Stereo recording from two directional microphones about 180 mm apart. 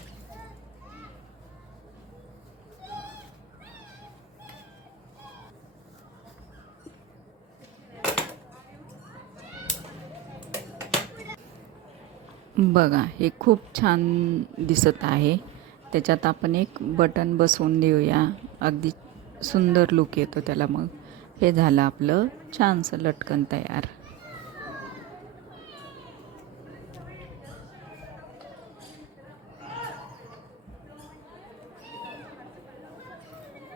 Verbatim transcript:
बघा हे खूप छान दिसत आहे. त्याच्यात आपण एक बटन बसवून देऊया, अगदी सुंदर लुक येतो त्याला. मग हे झालं आपलं छानसं लटकन तयार.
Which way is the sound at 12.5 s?
55° right (ahead or behind).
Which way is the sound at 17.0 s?
50° right (ahead or behind).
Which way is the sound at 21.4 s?
55° right (ahead or behind).